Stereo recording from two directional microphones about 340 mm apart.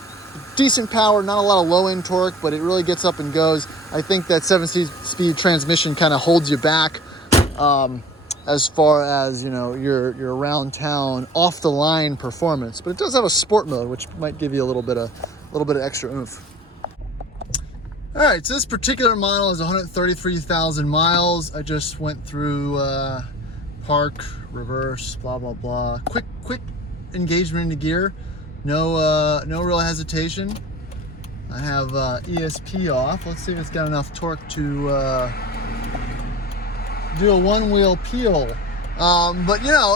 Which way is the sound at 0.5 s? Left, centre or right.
Centre.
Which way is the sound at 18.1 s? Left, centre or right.
Centre.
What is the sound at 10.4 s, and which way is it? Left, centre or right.
Speech, centre.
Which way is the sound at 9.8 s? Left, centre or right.
Centre.